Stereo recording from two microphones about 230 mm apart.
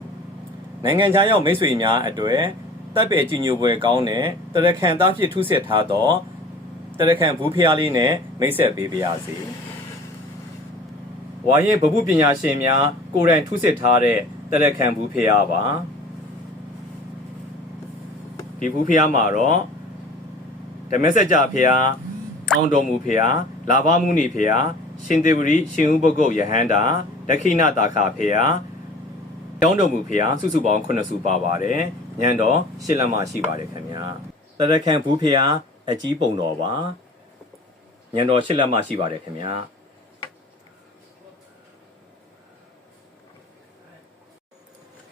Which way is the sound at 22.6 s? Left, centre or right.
Left.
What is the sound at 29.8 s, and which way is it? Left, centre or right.
Speech, left.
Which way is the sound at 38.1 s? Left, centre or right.
Right.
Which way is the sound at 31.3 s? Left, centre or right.
Left.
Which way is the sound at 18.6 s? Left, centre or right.
Left.